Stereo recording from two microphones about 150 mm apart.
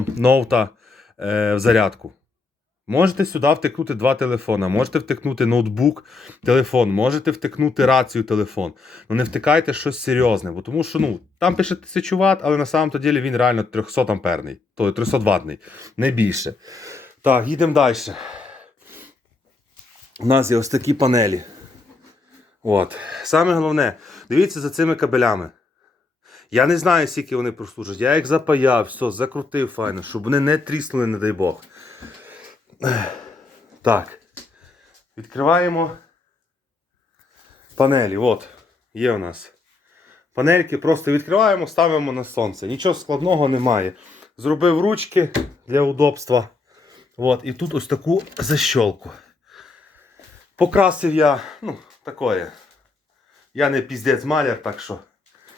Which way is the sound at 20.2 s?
15° right (ahead or behind).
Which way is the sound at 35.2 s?
5° left (ahead or behind).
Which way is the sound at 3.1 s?
90° right.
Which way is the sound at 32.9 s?
5° left (ahead or behind).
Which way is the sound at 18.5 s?
10° right (ahead or behind).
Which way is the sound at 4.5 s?
15° right (ahead or behind).